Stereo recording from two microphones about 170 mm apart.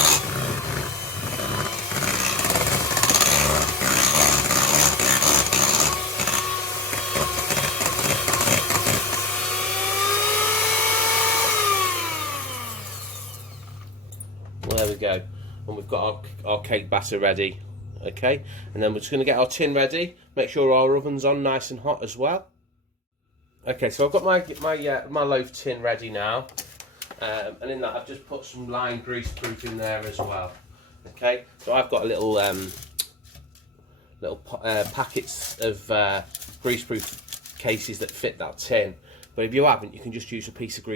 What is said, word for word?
Well, there we go, and we've got our, our cake batter ready. Okay, and then we're just going to get our tin ready. Make sure our oven's on nice and hot as well. Okay, so I've got my my uh, my loaf tin ready now, um, and in that I've just put some lime grease proof in there as well. Okay, so I've got a little um, little uh, packets of uh, grease proof cases that fit that tin. But if you haven't, you can just use a piece of grease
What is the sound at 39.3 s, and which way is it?
Speech, 50° right (ahead or behind).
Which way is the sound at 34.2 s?
25° right (ahead or behind).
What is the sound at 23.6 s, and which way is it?
Speech, 40° right (ahead or behind).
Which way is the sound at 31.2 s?
45° right (ahead or behind).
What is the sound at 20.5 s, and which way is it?
Speech, 45° right (ahead or behind).